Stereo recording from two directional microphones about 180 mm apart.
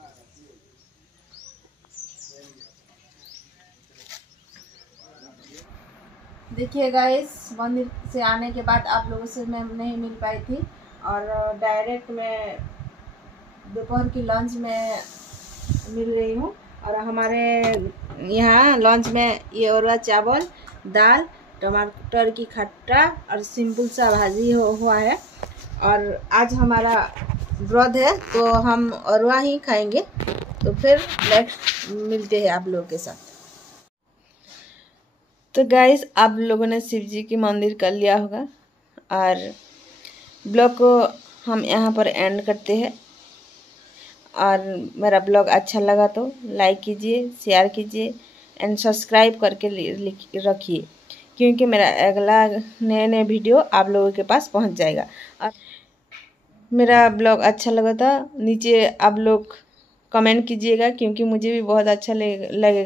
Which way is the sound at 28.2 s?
5° right (ahead or behind).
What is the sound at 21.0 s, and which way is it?
A woman's voice, 65° right (ahead or behind).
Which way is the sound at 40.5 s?
5° right (ahead or behind).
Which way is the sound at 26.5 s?
30° right (ahead or behind).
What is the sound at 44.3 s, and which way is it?
A woman's voice, 5° right (ahead or behind).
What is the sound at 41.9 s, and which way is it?
Speech, 5° right (ahead or behind).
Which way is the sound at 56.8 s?
10° right (ahead or behind).